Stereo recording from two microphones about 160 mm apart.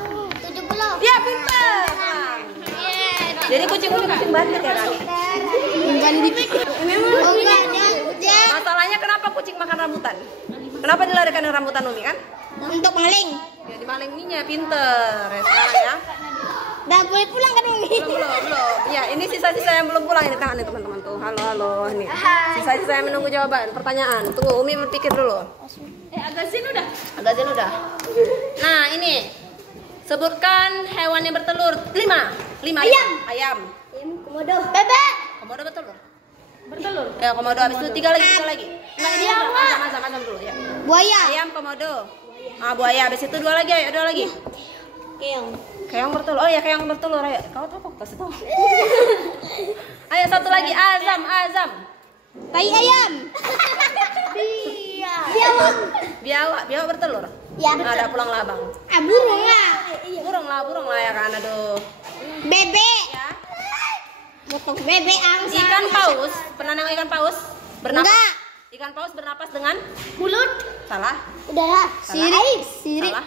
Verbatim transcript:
tujuh puluh. Ya, pintar. Jadi kucing ini kucing bandit ya, Kak? Bandit. Oh, enggak ada. Masalahnya kenapa kucing makan rambutan? Kenapa dilarikan dengan rambutan, Umi, kan? Untuk maling. Ya, dimalinginya pinter ya sekarang ya. Udah boleh pulang kan, Umi? Belum, belum, belum. Ya, ini sisa-sisa yang belum pulang ini tangan nih, teman-teman tuh. Halo, halo nih. Sisa-sisa yang menunggu jawaban pertanyaan. Tunggu, Umi berpikir dulu. Eh, Agazin udah. Agazin udah. Nah, ini. Sebutkan hewan yang bertelur. Lima. Lima. Ayam. Ayam. Komodo. Bebek. Komodo bertelur. Bertelur. Ya, komodo. Habis itu tiga lagi, tiga lagi. Nah, ini apa? Macam-macam dulu ya. Buaya. Ayam, komodo. Ah, buaya. Habis itu dua lagi, ayo, dua lagi. Keong. Keong bertelur. Oh ya, keong bertelur. Ayo, kau tahu kok, kasih tahu. Ayo, satu lagi. Azam, azam. Tai ayam. Biawak. Biawak, biawak bertelur. Ya. Ada pulang labang. Ah, burung lah. Burung lah, burung lah ya kan. Aduh. Bebek. Ya. Betok bebek angsa. Ikan paus. Pernah nengok ikan paus? Bernapas. Enggak. Ikan paus bernapas dengan mulut. Salah. Udara. Sirip. Sirip. Salah.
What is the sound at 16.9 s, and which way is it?
A child's voice, 45° left (ahead or behind).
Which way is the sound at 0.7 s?
5° left (ahead or behind).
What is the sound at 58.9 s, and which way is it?
A child's voice, 45° left (ahead or behind).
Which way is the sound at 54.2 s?
40° left (ahead or behind).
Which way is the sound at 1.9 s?
15° left (ahead or behind).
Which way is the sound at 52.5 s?
35° left (ahead or behind).